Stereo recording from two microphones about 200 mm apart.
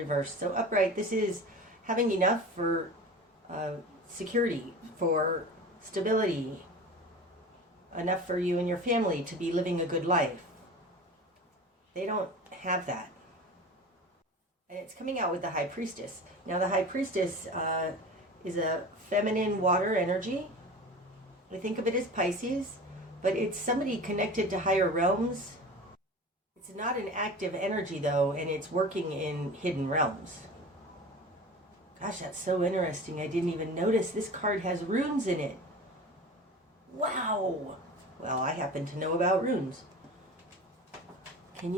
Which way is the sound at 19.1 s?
40° right (ahead or behind).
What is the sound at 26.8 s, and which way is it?
Speech, 40° right (ahead or behind).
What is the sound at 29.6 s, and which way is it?
Speech, 40° right (ahead or behind).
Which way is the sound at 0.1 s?
40° right (ahead or behind).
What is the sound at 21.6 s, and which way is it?
Speech, 40° right (ahead or behind).